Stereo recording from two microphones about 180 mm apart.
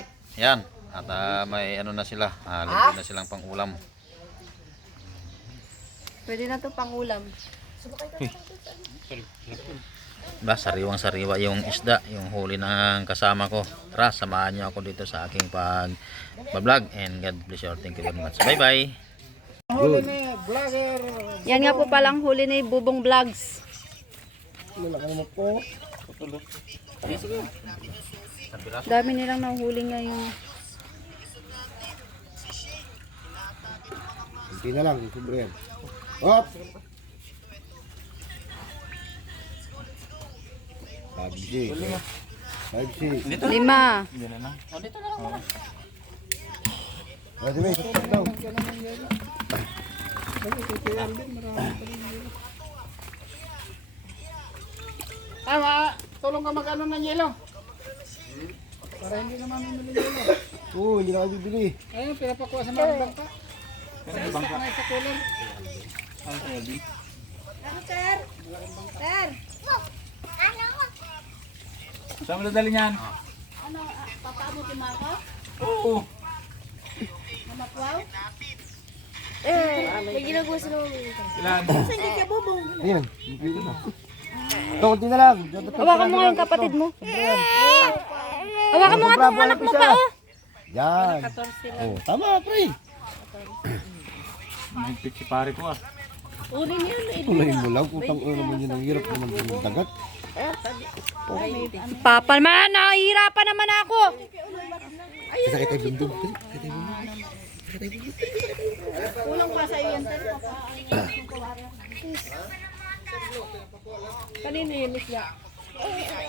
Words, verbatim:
Yan. At uh, may ano na sila. Uh, Libre na silang pang ulam. Pwede na to pang ulam. Ba, sariwang sariwa yung isda, yung huli ng kasama ko. Tara, samahan nyo ako dito sa aking pag-vlog. And God bless you. Thank you very much. Bye bye. Good. Yan nga po palang huli ni Bubong Vlogs. Dami nilang nahuli ngayon. Hindi na lang, kubre yan. Hop! five G. five G. Lima. Dito na lang. O, dito na lang. Pwede ba, ito daw. Tama, tulong ka mag-ano ng yelo. Para hindi naman minuli yelo. Oo, hindi na bibili. Ayun, pinapakuha sa mga bangka. Sa bangka na sa kulong. Ang heavy. Ano, sir? Sir! Ano? Saan mo dadali niyan? Ano, papaabutin mo ako? Oo. Mamakwaw? Eh, may ginagawa sa naman dito. Ilan? Saan hindi ka bubong? Ayan, dito na. Tunti na lang. Hawakan mo nga yung kapatid mo. Hawakan mo nga itong anak mo pa, oh. Yan. Oh, tama, pre. Nagpik si pare ko, ah. Unin yun. Ulahin mo lang. Utang ulo naman yun. Ang hirap naman yung dagat. Papa naman, nahihirapan naman ako. Sakit tayo bundog. Sakit tayo bundog. Kulang pa sa iyan. Kanino yun, Miss Ya?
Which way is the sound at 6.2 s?
5° left (ahead or behind).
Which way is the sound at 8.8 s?
50° left (ahead or behind).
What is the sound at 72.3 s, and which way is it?
Speech, 10° left (ahead or behind).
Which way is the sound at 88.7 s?
20° left (ahead or behind).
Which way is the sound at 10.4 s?
5° left (ahead or behind).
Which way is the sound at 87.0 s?
40° left (ahead or behind).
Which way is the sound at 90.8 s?
25° right (ahead or behind).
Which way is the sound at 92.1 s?
45° right (ahead or behind).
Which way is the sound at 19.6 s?
30° right (ahead or behind).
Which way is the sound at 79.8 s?
60° left (ahead or behind).